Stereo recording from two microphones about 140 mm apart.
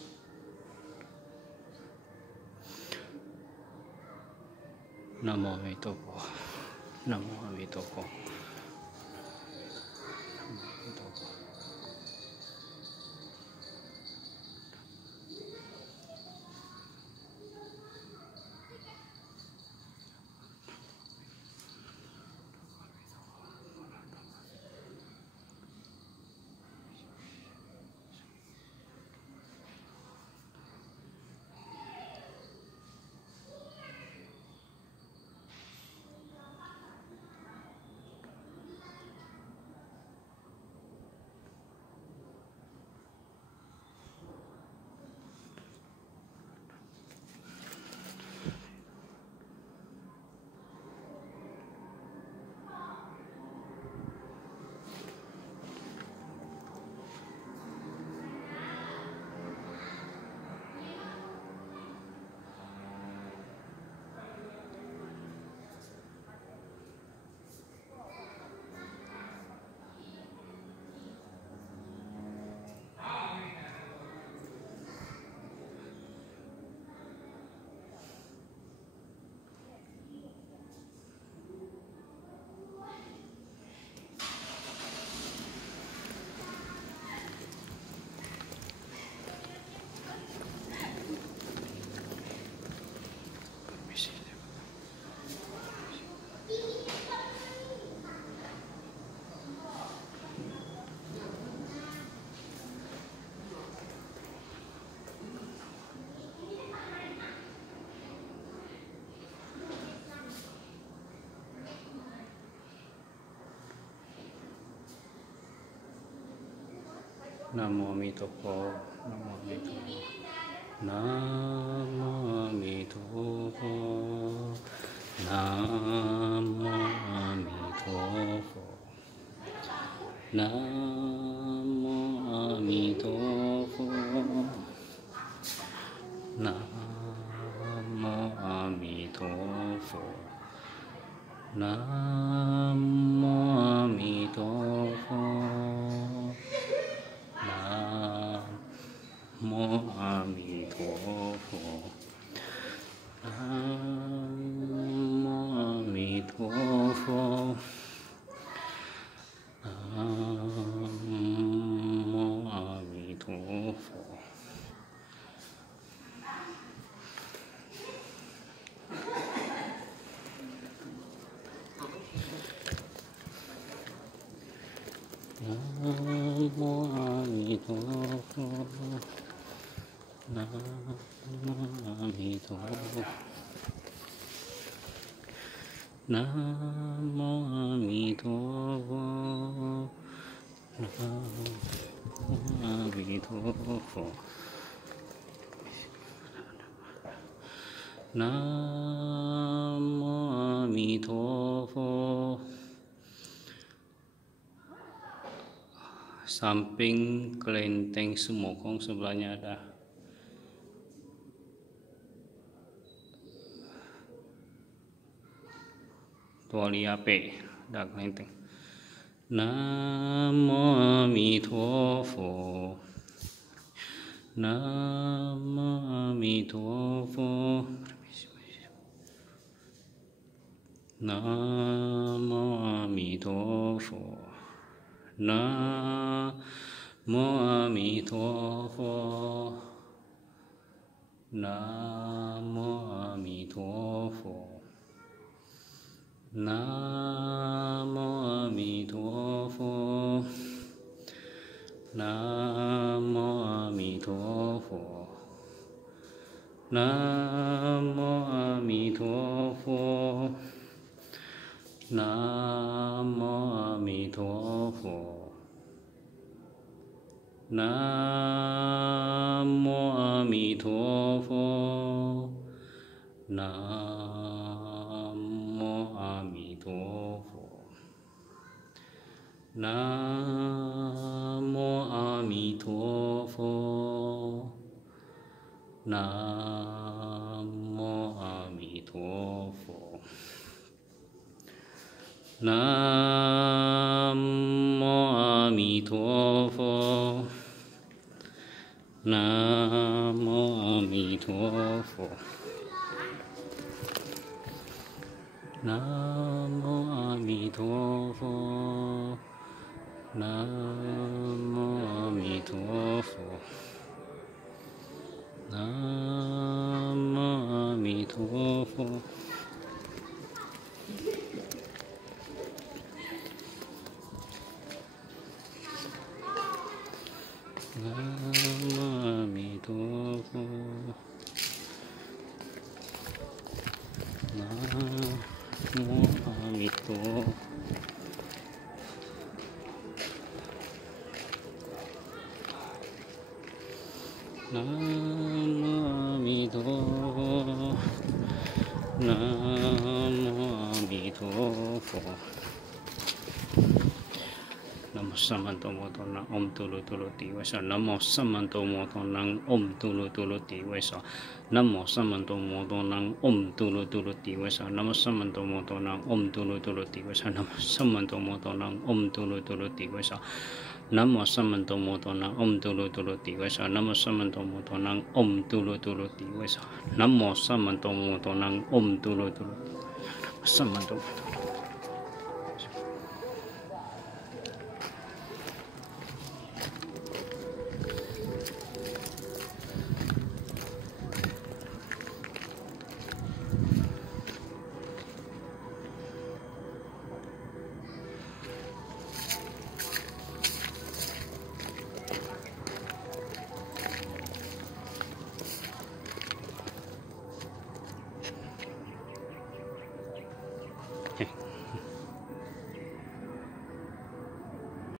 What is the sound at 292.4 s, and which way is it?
Mantra, 5° right (ahead or behind).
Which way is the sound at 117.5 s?
20° right (ahead or behind).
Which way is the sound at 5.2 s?
Centre (ahead or behind).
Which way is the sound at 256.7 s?
10° right (ahead or behind).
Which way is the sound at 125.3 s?
Centre (ahead or behind).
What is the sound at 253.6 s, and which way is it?
Mantra, 20° right (ahead or behind).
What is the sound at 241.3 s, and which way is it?
Mantra, 20° right (ahead or behind).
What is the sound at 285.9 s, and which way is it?
Mantra, 10° right (ahead or behind).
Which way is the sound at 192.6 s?
30° left (ahead or behind).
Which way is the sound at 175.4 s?
30° left (ahead or behind).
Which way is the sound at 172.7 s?
90° right.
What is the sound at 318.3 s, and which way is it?
Speech, 45° left (ahead or behind).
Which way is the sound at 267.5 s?
10° right (ahead or behind).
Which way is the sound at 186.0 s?
5° left (ahead or behind).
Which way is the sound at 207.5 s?
5° right (ahead or behind).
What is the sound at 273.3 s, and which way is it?
Mantra, 5° right (ahead or behind).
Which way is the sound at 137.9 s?
Centre (ahead or behind).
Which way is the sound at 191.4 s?
90° right.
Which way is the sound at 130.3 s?
35° left (ahead or behind).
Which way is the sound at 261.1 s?
10° right (ahead or behind).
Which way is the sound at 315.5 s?
5° right (ahead or behind).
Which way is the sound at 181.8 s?
25° left (ahead or behind).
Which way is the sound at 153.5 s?
15° left (ahead or behind).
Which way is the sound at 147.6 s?
15° right (ahead or behind).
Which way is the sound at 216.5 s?
10° right (ahead or behind).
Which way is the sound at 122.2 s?
15° right (ahead or behind).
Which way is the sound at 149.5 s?
5° left (ahead or behind).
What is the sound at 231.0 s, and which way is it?
Mantra, 5° left (ahead or behind).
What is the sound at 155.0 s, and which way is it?
Music, 25° left (ahead or behind).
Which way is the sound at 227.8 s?
20° right (ahead or behind).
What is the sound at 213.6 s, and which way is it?
Owl, 10° right (ahead or behind).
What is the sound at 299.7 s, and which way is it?
Mantra, 10° left (ahead or behind).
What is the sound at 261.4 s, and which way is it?
Mantra, 30° right (ahead or behind).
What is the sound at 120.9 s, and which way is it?
Speech, 20° right (ahead or behind).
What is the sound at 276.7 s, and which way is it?
Mantra, 10° right (ahead or behind).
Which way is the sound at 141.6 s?
5° right (ahead or behind).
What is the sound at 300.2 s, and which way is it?
Speech, 30° left (ahead or behind).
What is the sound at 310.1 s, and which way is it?
Mantra, 15° right (ahead or behind).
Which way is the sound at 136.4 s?
5° right (ahead or behind).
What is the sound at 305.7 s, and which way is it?
Mantra, 15° right (ahead or behind).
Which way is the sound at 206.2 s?
5° right (ahead or behind).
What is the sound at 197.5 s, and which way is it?
Mantra, centre (ahead or behind).